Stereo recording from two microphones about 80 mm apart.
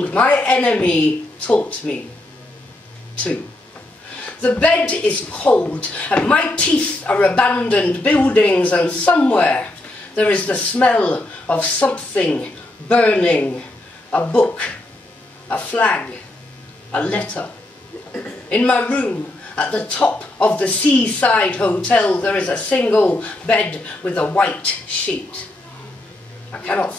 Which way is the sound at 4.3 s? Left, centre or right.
Centre.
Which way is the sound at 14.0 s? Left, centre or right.
Centre.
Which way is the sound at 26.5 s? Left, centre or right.
Centre.